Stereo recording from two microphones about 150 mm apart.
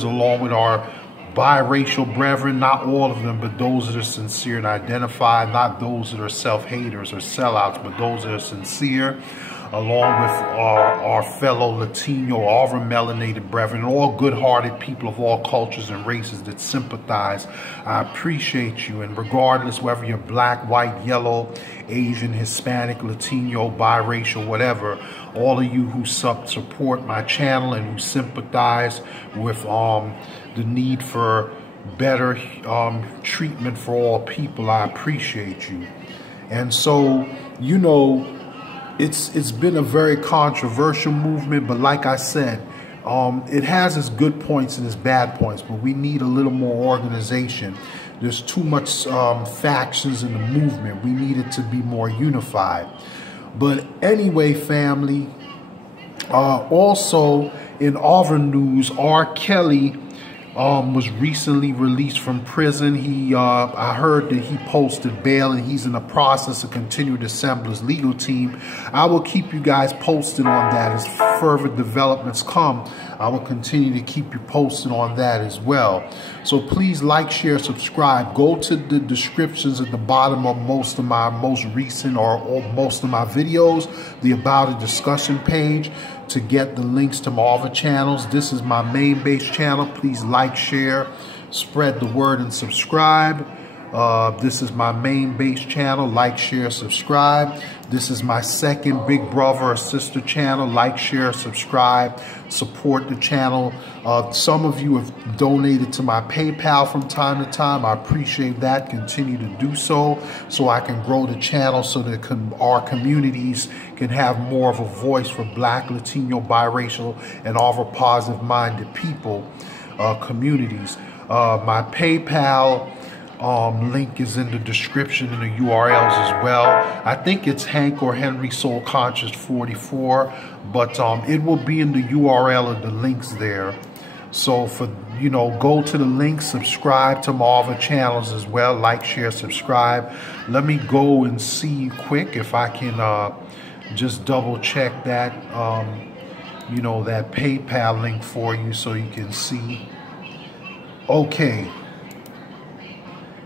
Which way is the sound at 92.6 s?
15° left (ahead or behind).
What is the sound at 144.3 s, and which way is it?
Speech, 5° left (ahead or behind).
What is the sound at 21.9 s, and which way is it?
A man's voice, 15° left (ahead or behind).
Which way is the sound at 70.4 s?
30° left (ahead or behind).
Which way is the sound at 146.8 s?
5° left (ahead or behind).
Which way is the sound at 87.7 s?
30° left (ahead or behind).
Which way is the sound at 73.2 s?
35° left (ahead or behind).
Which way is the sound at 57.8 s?
20° left (ahead or behind).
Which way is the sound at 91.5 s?
30° left (ahead or behind).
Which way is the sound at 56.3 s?
30° left (ahead or behind).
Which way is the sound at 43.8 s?
20° left (ahead or behind).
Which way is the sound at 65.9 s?
15° left (ahead or behind).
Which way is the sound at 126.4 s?
Centre (ahead or behind).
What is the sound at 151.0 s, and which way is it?
Speech, 25° left (ahead or behind).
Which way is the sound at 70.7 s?
20° left (ahead or behind).